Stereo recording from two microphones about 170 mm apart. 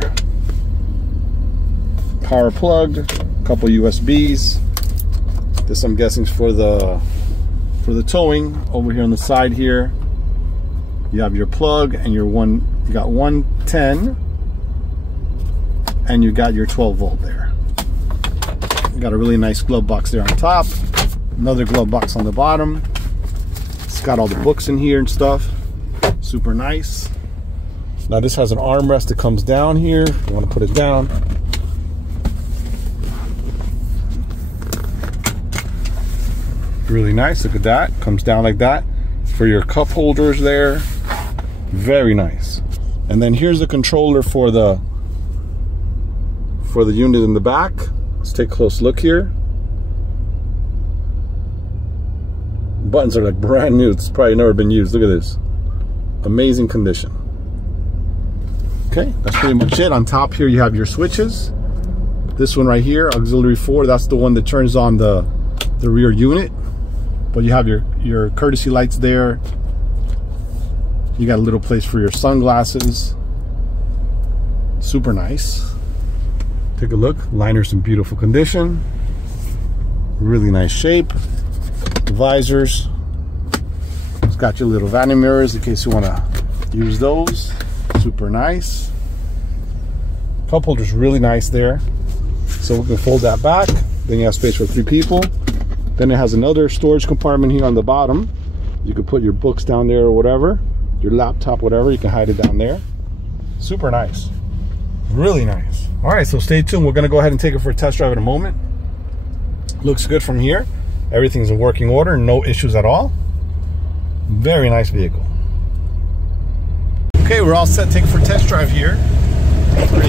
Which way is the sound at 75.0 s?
30° left (ahead or behind).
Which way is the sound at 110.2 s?
25° left (ahead or behind).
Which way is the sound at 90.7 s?
10° left (ahead or behind).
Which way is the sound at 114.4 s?
15° left (ahead or behind).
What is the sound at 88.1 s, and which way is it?
Speech, 30° left (ahead or behind).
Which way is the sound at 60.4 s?
Centre (ahead or behind).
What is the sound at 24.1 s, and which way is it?
Speech, centre (ahead or behind).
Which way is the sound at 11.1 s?
15° left (ahead or behind).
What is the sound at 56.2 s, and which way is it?
Speech, 25° right (ahead or behind).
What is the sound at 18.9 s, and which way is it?
Speech, 5° left (ahead or behind).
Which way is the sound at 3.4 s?
15° left (ahead or behind).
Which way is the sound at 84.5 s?
20° left (ahead or behind).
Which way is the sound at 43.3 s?
45° right (ahead or behind).